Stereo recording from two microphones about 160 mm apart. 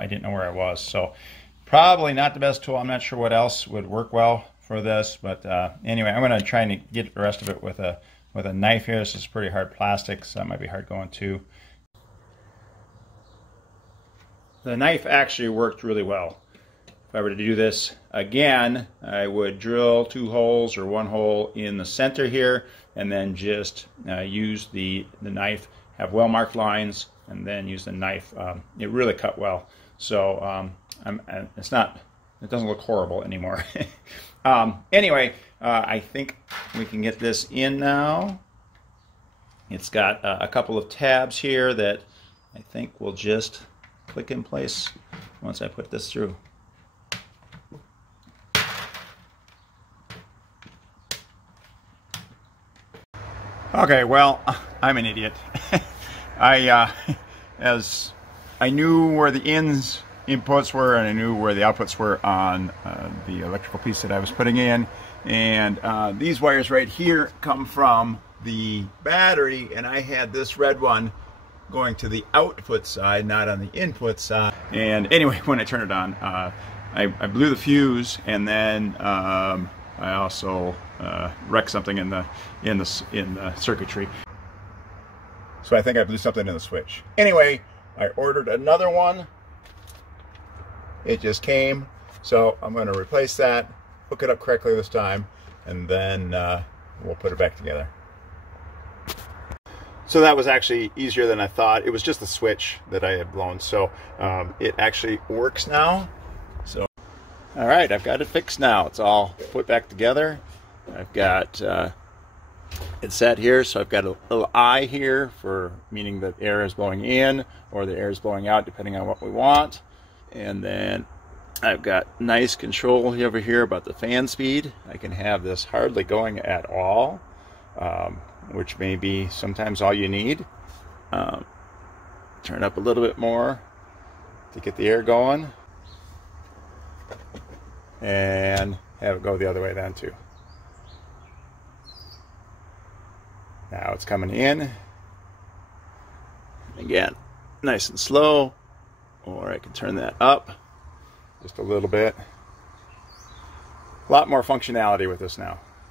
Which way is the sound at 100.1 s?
10° right (ahead or behind).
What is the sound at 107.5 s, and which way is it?
Speech, centre (ahead or behind).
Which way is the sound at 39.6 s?
5° left (ahead or behind).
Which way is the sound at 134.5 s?
5° left (ahead or behind).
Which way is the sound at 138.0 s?
20° left (ahead or behind).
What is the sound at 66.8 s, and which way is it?
Speech, 15° right (ahead or behind).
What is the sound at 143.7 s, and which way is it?
Speech, 10° left (ahead or behind).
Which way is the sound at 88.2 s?
45° right (ahead or behind).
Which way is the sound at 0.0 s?
5° left (ahead or behind).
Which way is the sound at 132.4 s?
Centre (ahead or behind).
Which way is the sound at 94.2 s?
35° right (ahead or behind).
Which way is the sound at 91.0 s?
30° right (ahead or behind).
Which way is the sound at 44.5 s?
Centre (ahead or behind).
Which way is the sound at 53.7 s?
Centre (ahead or behind).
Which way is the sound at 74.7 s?
5° right (ahead or behind).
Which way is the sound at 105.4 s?
35° right (ahead or behind).